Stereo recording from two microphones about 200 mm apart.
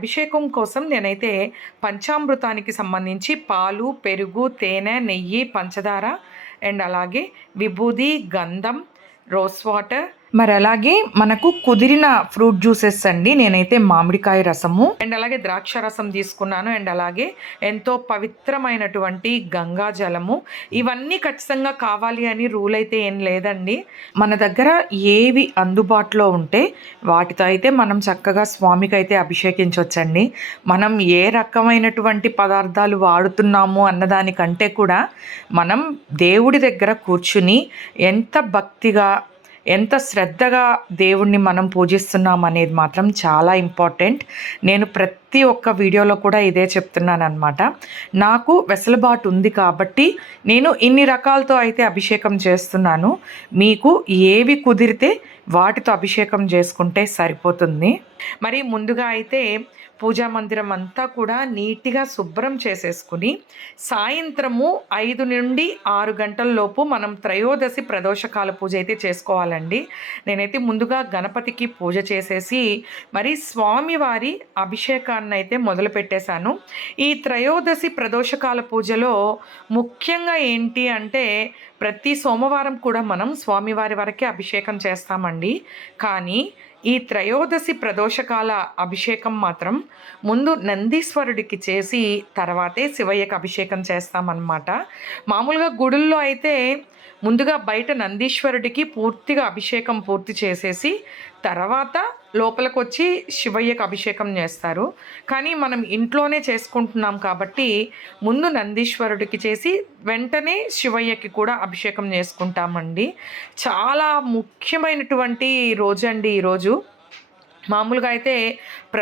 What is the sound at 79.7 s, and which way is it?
Speech, centre (ahead or behind).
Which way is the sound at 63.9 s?
10° right (ahead or behind).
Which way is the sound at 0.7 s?
5° right (ahead or behind).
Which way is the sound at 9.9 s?
10° right (ahead or behind).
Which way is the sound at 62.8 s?
30° right (ahead or behind).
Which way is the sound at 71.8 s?
10° right (ahead or behind).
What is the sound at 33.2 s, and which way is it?
A woman's voice, centre (ahead or behind).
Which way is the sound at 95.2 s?
5° right (ahead or behind).